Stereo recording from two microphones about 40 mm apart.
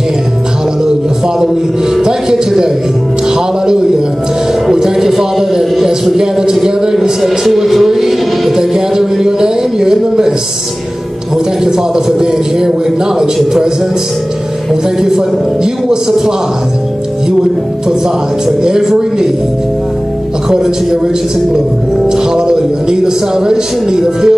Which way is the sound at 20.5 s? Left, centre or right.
Centre.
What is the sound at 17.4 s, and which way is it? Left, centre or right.
Speech, centre.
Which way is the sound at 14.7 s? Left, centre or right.
Centre.